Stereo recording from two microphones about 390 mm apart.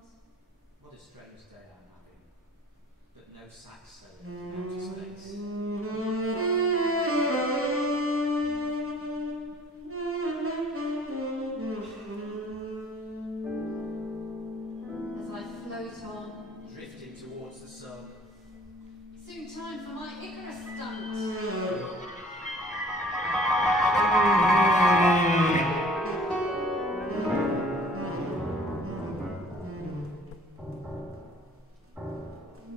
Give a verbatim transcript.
What a strange day I'm having, but no sax solo in outer space. As I float on, drifting towards the sun. Soon time for my Icarus stunt.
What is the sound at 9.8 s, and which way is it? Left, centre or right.
Saxophone, right.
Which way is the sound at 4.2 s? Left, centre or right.
Right.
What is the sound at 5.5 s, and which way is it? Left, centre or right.
Music, right.